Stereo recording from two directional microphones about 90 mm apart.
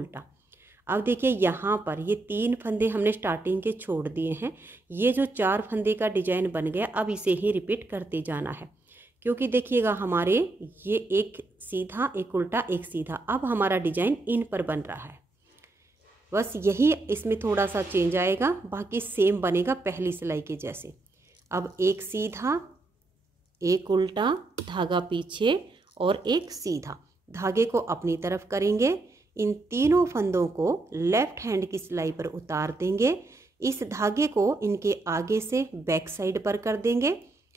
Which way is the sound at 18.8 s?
25° right (ahead or behind).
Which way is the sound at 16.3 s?
30° right (ahead or behind).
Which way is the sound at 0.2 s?
25° right (ahead or behind).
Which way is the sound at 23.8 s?
55° right (ahead or behind).